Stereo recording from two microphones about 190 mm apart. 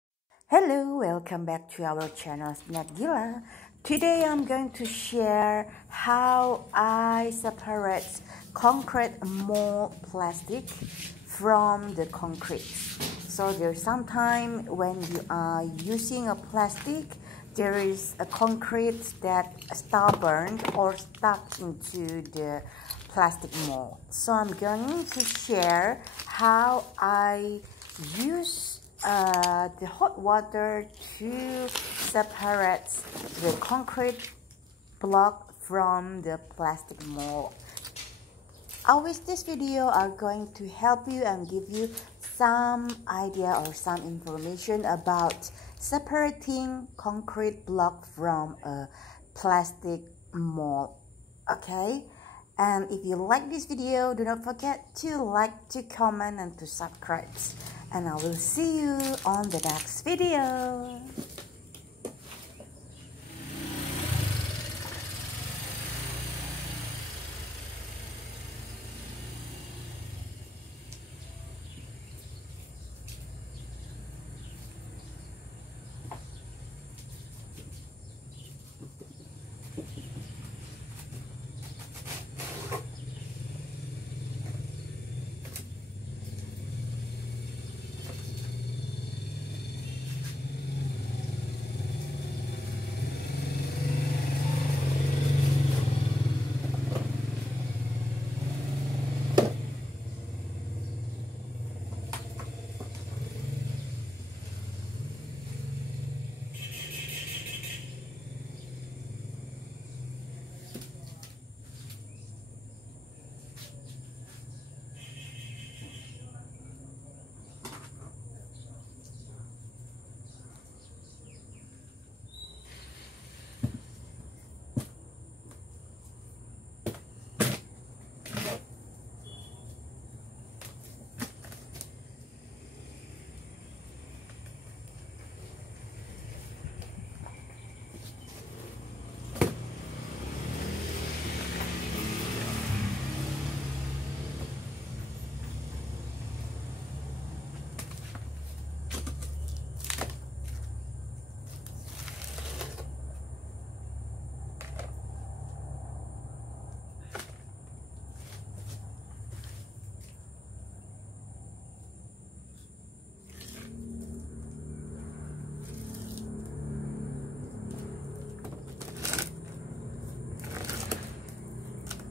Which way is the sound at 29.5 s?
25° left (ahead or behind).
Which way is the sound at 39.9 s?
5° left (ahead or behind).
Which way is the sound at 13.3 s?
15° left (ahead or behind).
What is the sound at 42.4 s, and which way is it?
A woman's voice, 5° left (ahead or behind).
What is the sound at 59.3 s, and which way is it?
Speech, centre (ahead or behind).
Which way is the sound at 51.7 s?
25° left (ahead or behind).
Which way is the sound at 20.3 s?
Centre (ahead or behind).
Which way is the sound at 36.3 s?
25° left (ahead or behind).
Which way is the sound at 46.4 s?
20° left (ahead or behind).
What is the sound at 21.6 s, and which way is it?
Speech, 20° left (ahead or behind).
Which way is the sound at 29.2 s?
5° left (ahead or behind).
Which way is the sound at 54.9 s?
20° left (ahead or behind).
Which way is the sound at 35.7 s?
10° left (ahead or behind).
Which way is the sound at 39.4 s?
20° left (ahead or behind).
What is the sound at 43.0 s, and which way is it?
A woman's voice, 25° left (ahead or behind).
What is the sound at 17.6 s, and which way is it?
A woman's voice, 5° left (ahead or behind).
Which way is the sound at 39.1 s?
Centre (ahead or behind).